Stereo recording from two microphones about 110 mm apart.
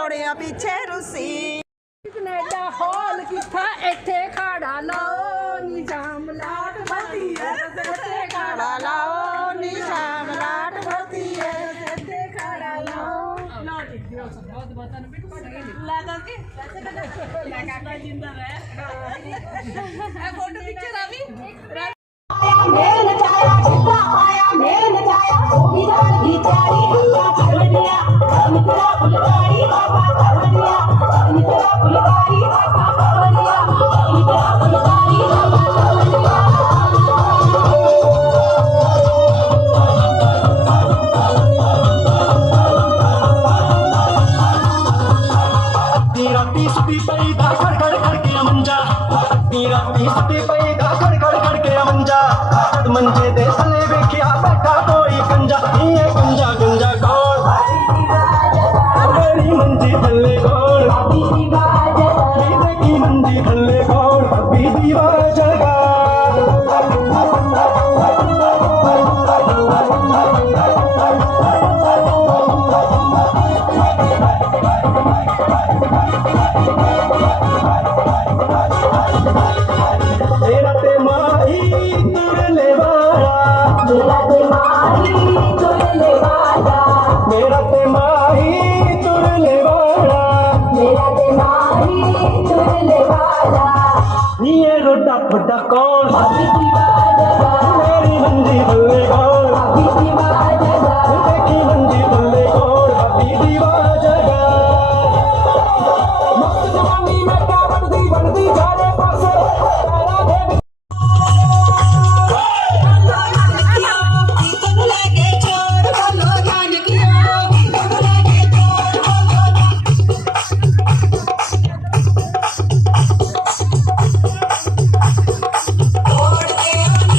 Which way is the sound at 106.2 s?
40° left (ahead or behind).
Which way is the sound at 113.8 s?
20° left (ahead or behind).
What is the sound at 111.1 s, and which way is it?
Music, 60° left (ahead or behind).